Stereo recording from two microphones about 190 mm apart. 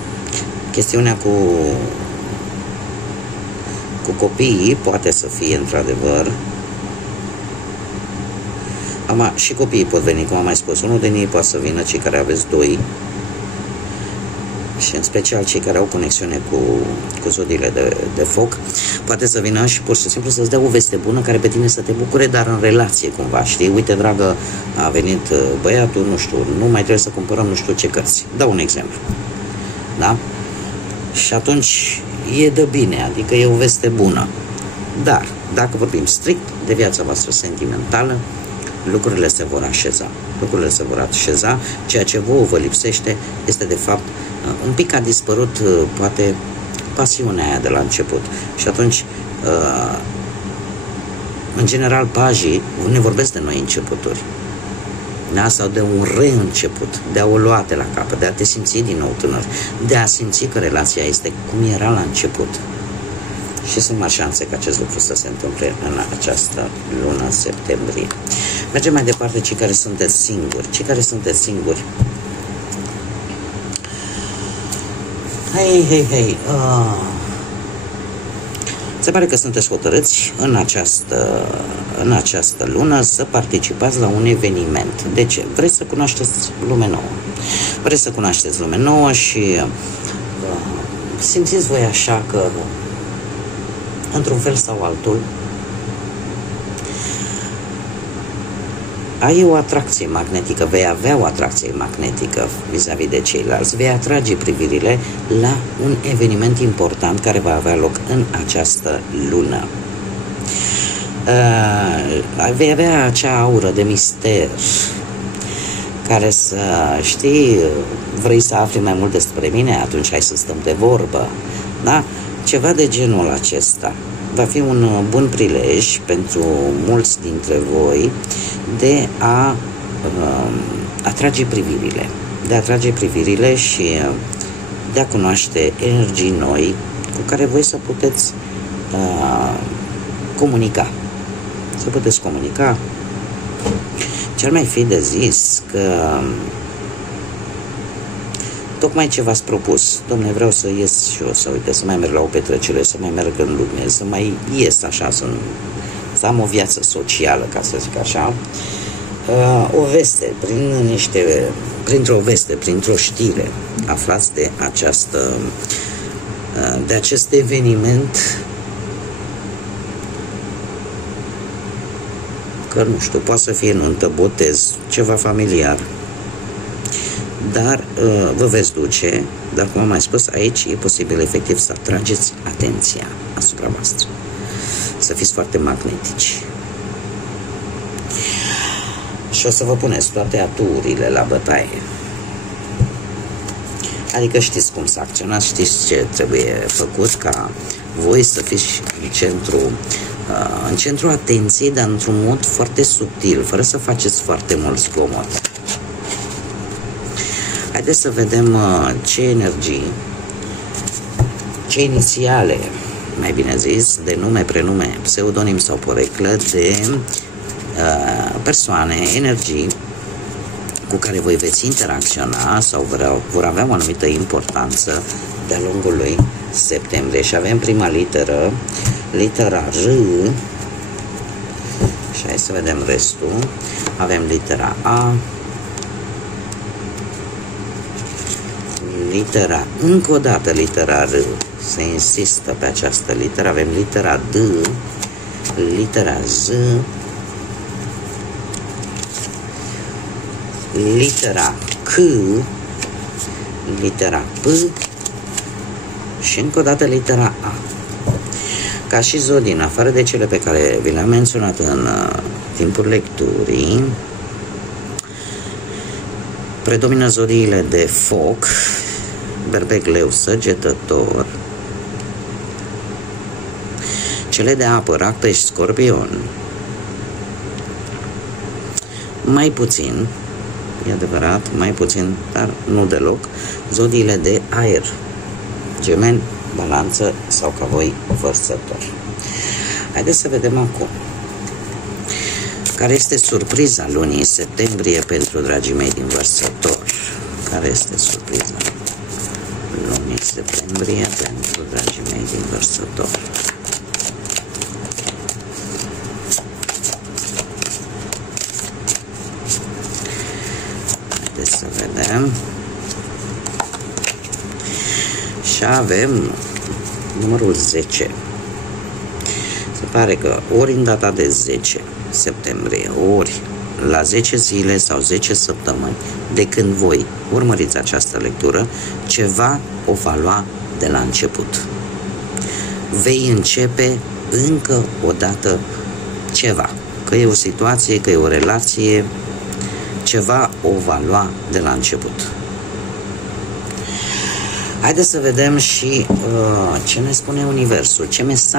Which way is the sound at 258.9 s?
50° right (ahead or behind).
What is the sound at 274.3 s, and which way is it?
Speech, 60° right (ahead or behind).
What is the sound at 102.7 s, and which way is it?
Speech, 45° right (ahead or behind).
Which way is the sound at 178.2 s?
55° right (ahead or behind).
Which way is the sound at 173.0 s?
55° right (ahead or behind).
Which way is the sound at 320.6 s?
50° right (ahead or behind).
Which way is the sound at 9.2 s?
50° right (ahead or behind).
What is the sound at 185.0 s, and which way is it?
Speech, 55° right (ahead or behind).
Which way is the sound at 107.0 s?
40° right (ahead or behind).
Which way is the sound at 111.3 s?
50° right (ahead or behind).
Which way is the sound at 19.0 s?
50° right (ahead or behind).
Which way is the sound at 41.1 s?
50° right (ahead or behind).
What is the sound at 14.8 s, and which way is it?
Speech, 50° right (ahead or behind).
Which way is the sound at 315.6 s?
60° right (ahead or behind).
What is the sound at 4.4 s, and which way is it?
Speech, 50° right (ahead or behind).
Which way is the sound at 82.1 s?
50° right (ahead or behind).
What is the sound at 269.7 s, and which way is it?
Speech, 65° right (ahead or behind).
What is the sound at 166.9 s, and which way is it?
Speech, 60° right (ahead or behind).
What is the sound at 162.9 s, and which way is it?
Speech, 70° right (ahead or behind).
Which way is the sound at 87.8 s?
45° right (ahead or behind).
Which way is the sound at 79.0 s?
50° right (ahead or behind).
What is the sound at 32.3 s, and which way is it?
Speech, 45° right (ahead or behind).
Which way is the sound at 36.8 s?
50° right (ahead or behind).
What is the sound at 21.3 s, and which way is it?
Speech, 50° right (ahead or behind).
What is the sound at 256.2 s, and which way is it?
Speech, 50° right (ahead or behind).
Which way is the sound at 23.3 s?
45° right (ahead or behind).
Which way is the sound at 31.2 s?
55° right (ahead or behind).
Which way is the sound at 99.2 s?
50° right (ahead or behind).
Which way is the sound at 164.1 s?
55° right (ahead or behind).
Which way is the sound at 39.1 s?
55° right (ahead or behind).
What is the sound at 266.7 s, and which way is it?
Speech, 70° right (ahead or behind).